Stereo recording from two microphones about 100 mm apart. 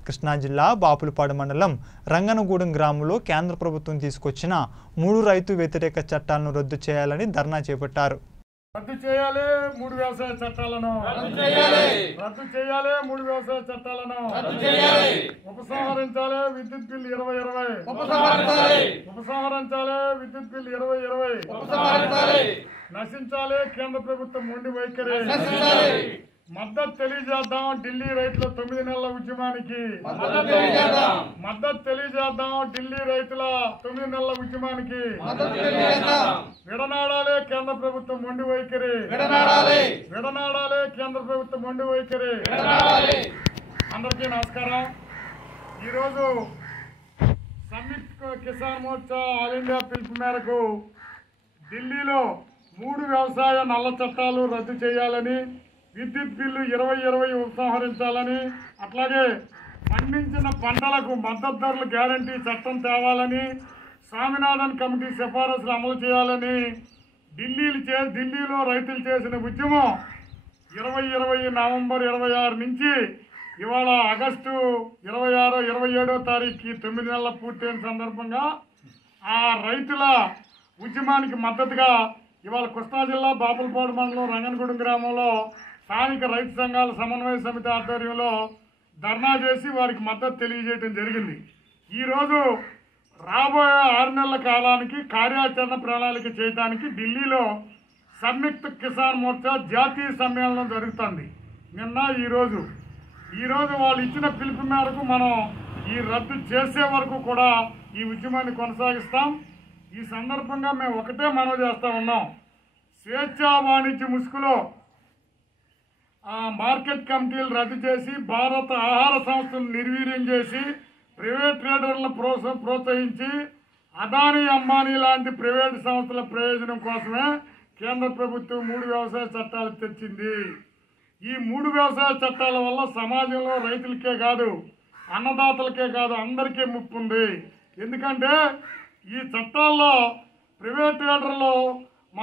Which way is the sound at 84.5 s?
20° right (ahead or behind).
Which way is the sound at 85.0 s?
5° right (ahead or behind).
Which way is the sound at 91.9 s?
15° left (ahead or behind).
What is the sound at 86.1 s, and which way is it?
Speech, 5° left (ahead or behind).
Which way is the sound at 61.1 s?
5° left (ahead or behind).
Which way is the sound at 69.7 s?
20° left (ahead or behind).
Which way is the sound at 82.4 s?
5° right (ahead or behind).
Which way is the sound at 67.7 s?
10° left (ahead or behind).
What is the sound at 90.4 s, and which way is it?
Speech, 30° left (ahead or behind).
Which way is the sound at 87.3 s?
25° left (ahead or behind).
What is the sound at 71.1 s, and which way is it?
A man's voice, 10° left (ahead or behind).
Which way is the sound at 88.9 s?
35° left (ahead or behind).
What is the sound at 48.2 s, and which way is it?
A man's voice, 10° right (ahead or behind).